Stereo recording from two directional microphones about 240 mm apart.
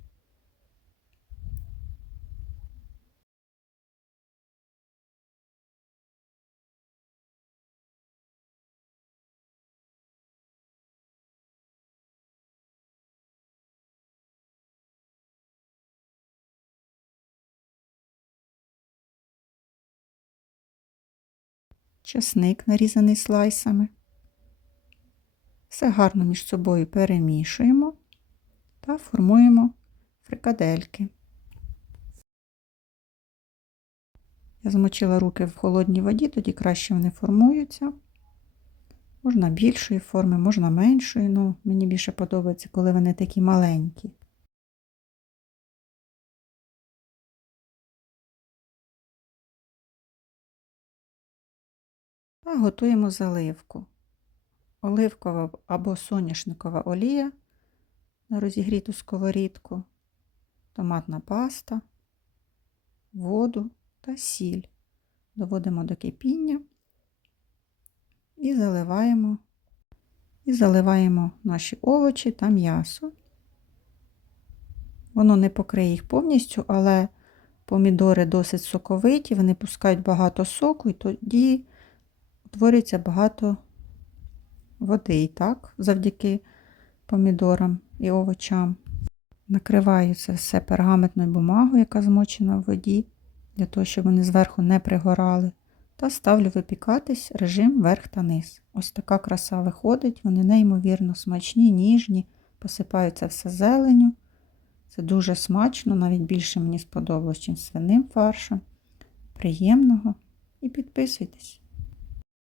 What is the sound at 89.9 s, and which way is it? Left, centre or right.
Speech, left.